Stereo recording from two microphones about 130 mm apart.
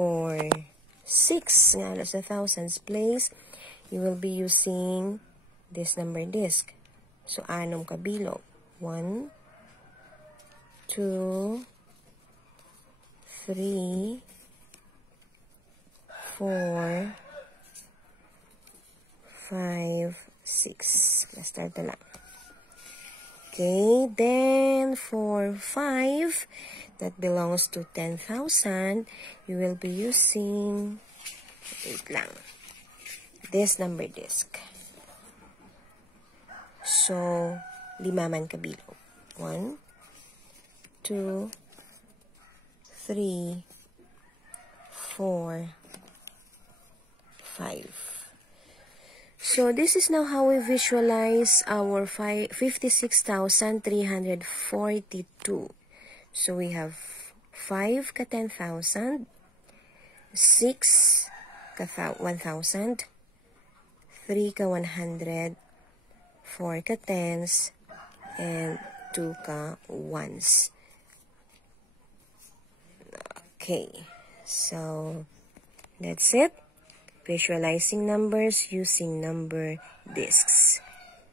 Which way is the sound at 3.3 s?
10° right (ahead or behind).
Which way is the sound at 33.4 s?
Centre (ahead or behind).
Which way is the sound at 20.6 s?
15° right (ahead or behind).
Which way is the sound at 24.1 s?
5° right (ahead or behind).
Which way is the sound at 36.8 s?
Centre (ahead or behind).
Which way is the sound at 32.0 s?
Centre (ahead or behind).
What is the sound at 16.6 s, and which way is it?
Speech, 15° right (ahead or behind).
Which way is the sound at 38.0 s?
5° right (ahead or behind).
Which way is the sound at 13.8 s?
15° right (ahead or behind).